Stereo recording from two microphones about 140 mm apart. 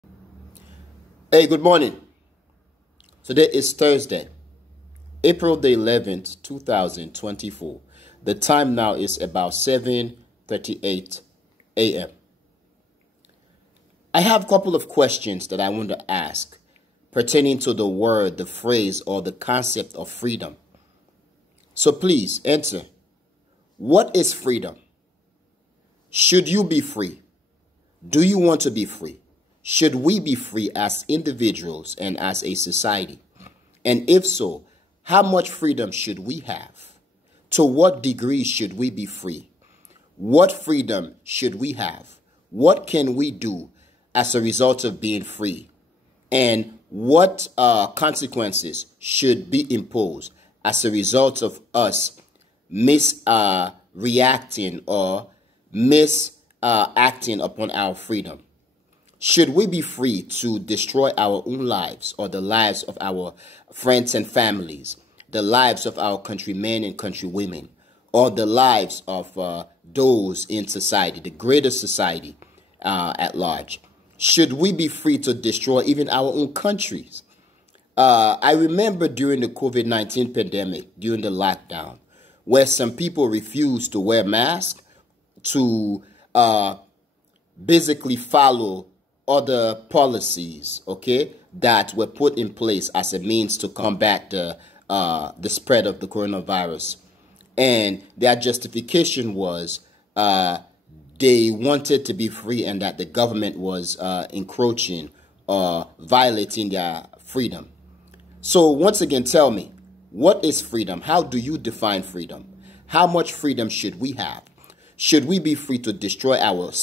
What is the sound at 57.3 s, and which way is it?
Speech, 10° right (ahead or behind).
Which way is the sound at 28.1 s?
15° right (ahead or behind).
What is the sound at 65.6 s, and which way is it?
Speech, 15° right (ahead or behind).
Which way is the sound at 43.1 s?
20° right (ahead or behind).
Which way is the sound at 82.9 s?
15° right (ahead or behind).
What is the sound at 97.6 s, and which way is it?
Speech, 50° right (ahead or behind).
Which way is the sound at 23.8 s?
15° right (ahead or behind).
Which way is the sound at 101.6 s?
15° right (ahead or behind).